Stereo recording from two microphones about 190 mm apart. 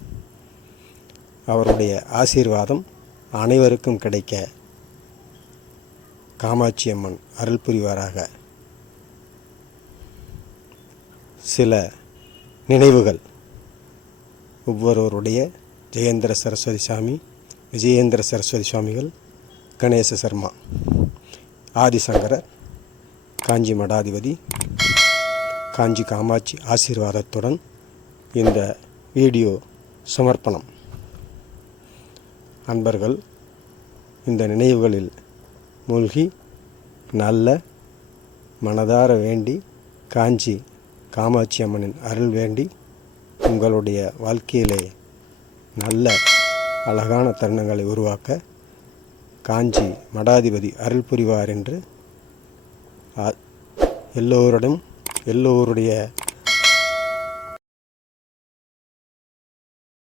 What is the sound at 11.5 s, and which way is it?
Speech, 35° left (ahead or behind).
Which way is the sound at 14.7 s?
35° left (ahead or behind).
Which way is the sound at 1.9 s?
40° left (ahead or behind).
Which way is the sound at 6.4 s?
35° left (ahead or behind).